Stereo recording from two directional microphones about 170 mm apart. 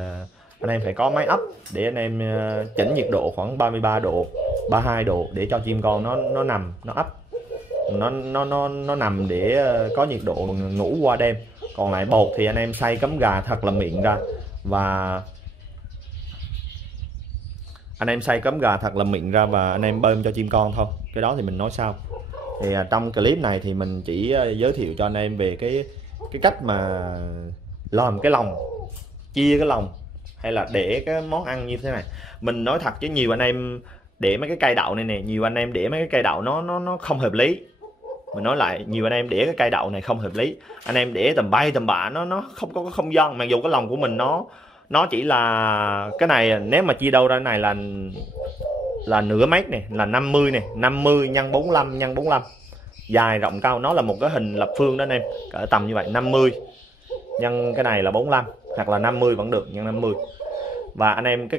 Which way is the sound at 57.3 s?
15° right (ahead or behind).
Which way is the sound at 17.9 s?
5° right (ahead or behind).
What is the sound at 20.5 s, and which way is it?
Speech, 45° right (ahead or behind).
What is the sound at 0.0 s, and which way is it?
Speech, 5° right (ahead or behind).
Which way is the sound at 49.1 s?
5° right (ahead or behind).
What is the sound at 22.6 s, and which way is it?
Speech, 20° right (ahead or behind).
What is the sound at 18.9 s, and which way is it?
Speech, 40° right (ahead or behind).